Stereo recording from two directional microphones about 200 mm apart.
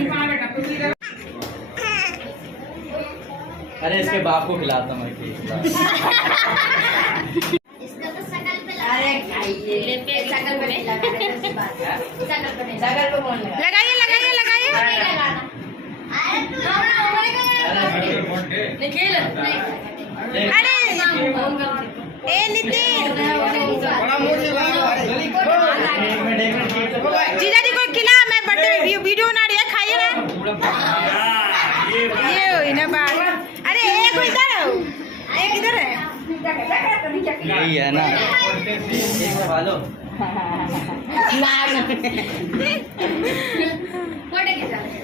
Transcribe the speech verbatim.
अरे इसके बाप को खिलाता मैं इसका तो शकल पे अरे खाइए पे शकल पे नहीं लगा शकल पे नहीं शकल पे बोल लगाइए लगाइए लगाइए अरे तू निखिल अरे ए नितिन बड़ा मुंह लगा एक मिनट एक मिनट जीजा जी को खिला मैं बर्थडे वीडियो बना रही है खाइए ना ये हुई ना बात अरे एक इधर है एक इधर है यही है ना एक खा लो ना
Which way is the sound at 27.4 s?
5° right (ahead or behind).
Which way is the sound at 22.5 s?
15° right (ahead or behind).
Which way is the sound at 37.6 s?
60° right (ahead or behind).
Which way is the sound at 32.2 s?
Centre (ahead or behind).